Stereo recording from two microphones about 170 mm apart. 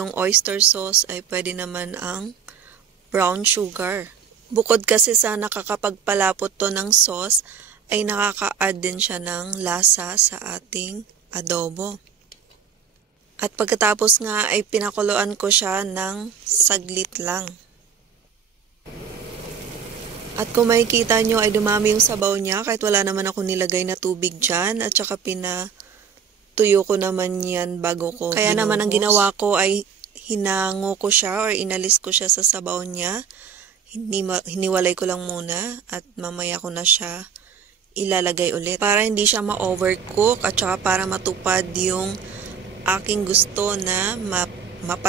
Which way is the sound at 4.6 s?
10° right (ahead or behind).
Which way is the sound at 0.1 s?
10° right (ahead or behind).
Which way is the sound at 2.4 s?
10° right (ahead or behind).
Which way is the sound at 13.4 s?
10° right (ahead or behind).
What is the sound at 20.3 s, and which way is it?
Speech, 15° right (ahead or behind).